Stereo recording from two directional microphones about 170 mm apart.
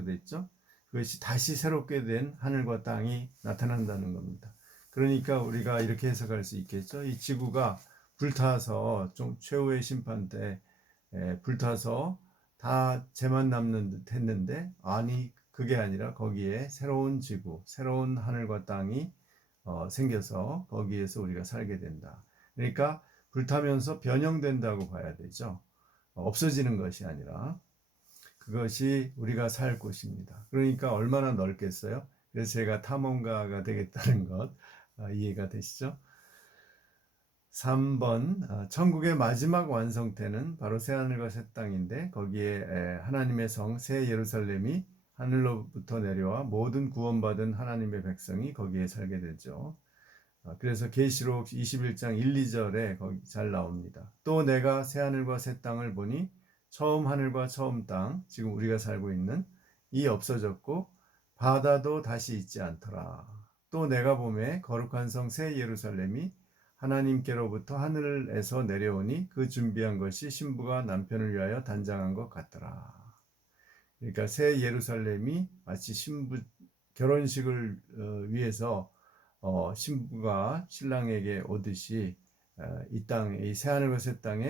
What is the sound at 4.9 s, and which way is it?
Speech, 15° right (ahead or behind).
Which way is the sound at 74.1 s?
15° right (ahead or behind).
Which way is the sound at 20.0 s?
15° right (ahead or behind).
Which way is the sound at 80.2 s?
15° right (ahead or behind).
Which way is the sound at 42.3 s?
15° right (ahead or behind).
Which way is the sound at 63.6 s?
15° right (ahead or behind).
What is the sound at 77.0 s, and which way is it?
Speech, 15° right (ahead or behind).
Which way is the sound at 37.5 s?
15° right (ahead or behind).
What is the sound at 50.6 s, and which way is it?
Speech, 15° right (ahead or behind).